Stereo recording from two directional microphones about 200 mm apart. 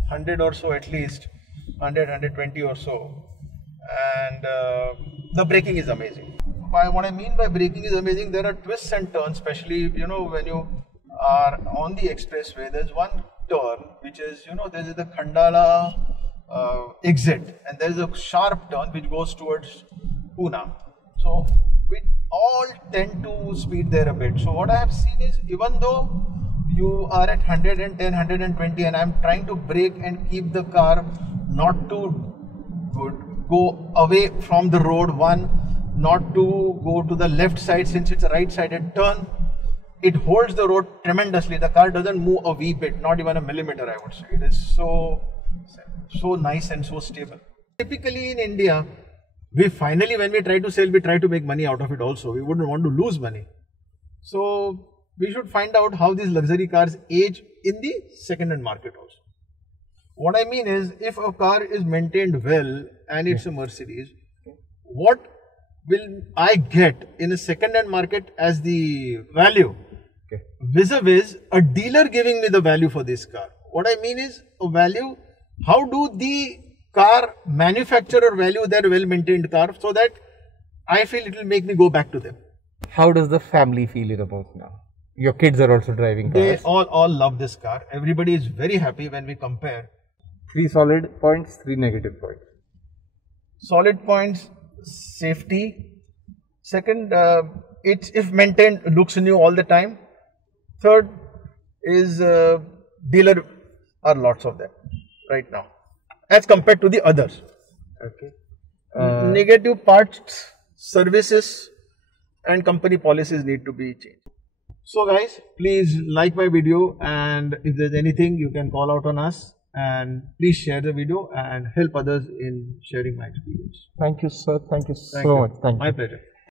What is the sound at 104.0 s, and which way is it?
Speech, 60° right (ahead or behind).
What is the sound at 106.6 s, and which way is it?
Speech, 45° right (ahead or behind).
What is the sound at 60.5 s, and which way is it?
A man's voice, 10° left (ahead or behind).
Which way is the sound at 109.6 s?
60° right (ahead or behind).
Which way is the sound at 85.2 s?
45° right (ahead or behind).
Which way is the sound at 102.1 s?
55° right (ahead or behind).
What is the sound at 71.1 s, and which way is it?
A man's voice, 5° left (ahead or behind).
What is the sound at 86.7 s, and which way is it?
A man's voice, 5° left (ahead or behind).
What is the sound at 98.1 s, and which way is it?
Speech, 55° right (ahead or behind).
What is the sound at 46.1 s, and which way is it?
Speech, 5° right (ahead or behind).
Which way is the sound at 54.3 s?
5° left (ahead or behind).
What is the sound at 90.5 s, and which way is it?
Speech, 25° left (ahead or behind).